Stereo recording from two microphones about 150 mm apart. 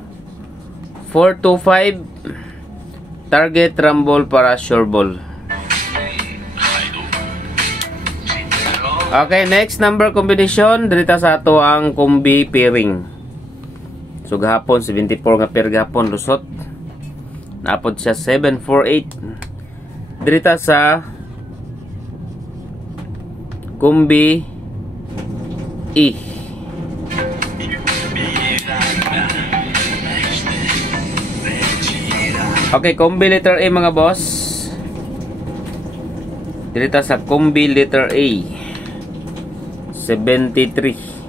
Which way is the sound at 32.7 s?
10° left (ahead or behind).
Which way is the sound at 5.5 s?
65° right (ahead or behind).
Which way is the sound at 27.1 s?
65° right (ahead or behind).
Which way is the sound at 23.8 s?
10° left (ahead or behind).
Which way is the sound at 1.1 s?
5° left (ahead or behind).